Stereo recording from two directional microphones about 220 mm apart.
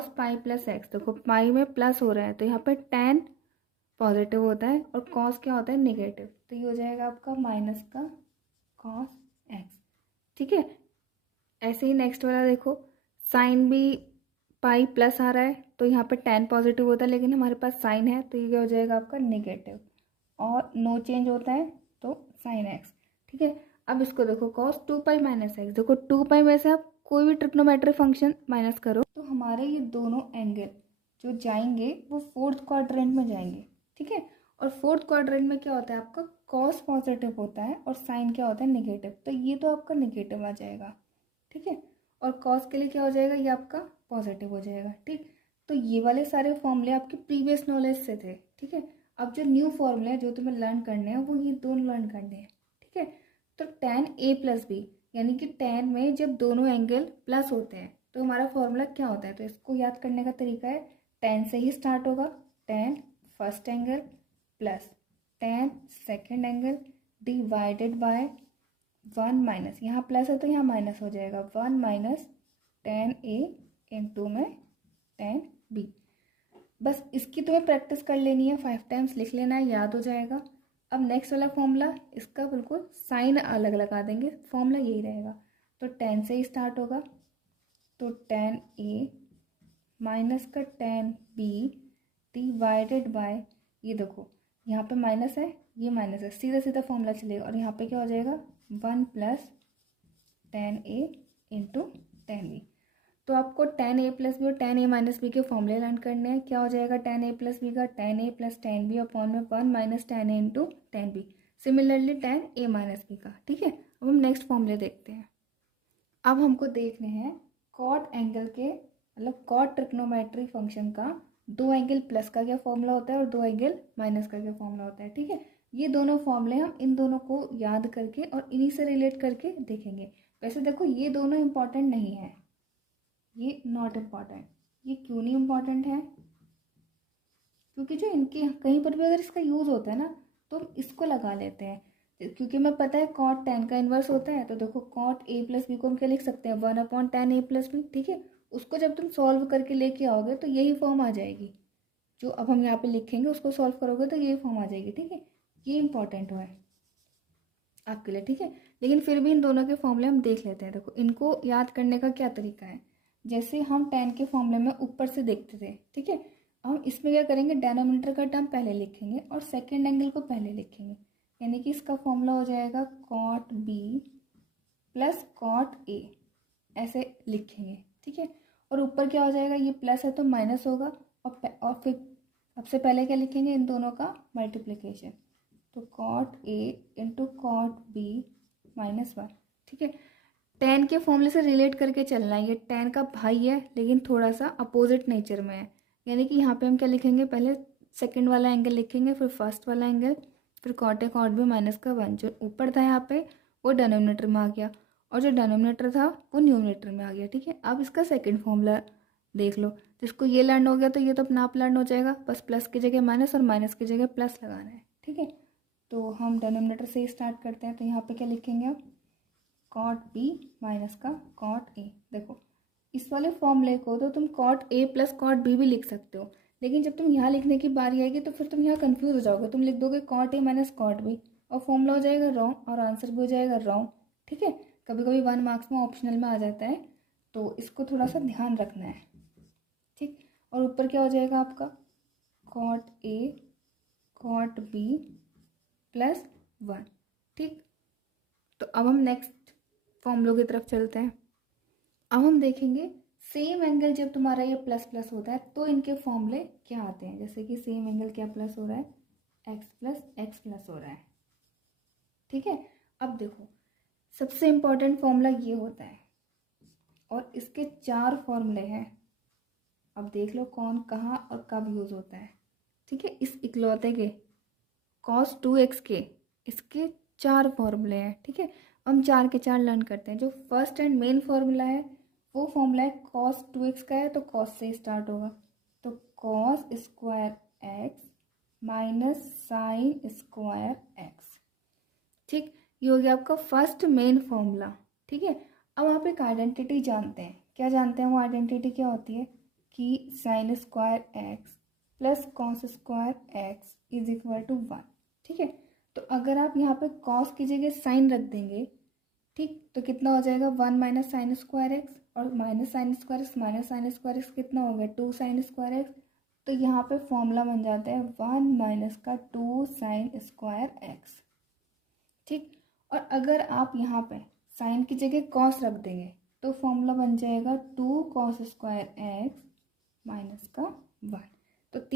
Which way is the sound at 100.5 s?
40° right (ahead or behind).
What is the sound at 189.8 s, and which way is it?
Speech, 45° right (ahead or behind).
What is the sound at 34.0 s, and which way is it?
A woman's voice, 40° right (ahead or behind).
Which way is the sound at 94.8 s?
40° right (ahead or behind).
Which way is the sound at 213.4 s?
50° right (ahead or behind).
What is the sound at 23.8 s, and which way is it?
Speech, 45° right (ahead or behind).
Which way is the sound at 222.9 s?
30° right (ahead or behind).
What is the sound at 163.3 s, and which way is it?
Speech, 35° right (ahead or behind).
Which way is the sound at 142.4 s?
35° right (ahead or behind).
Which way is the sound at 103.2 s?
45° right (ahead or behind).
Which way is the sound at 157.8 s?
45° right (ahead or behind).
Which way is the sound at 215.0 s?
40° right (ahead or behind).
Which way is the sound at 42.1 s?
45° right (ahead or behind).